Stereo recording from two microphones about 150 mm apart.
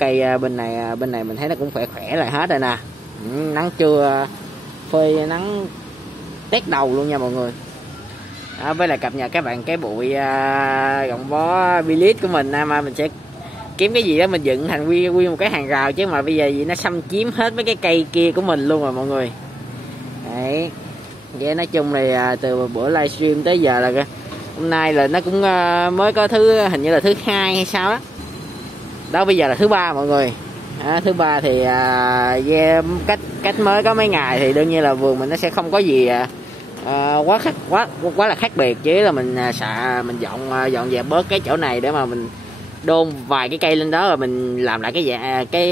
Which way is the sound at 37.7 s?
10° right (ahead or behind).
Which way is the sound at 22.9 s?
30° right (ahead or behind).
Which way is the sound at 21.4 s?
20° right (ahead or behind).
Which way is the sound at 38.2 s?
10° left (ahead or behind).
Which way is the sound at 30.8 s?
35° right (ahead or behind).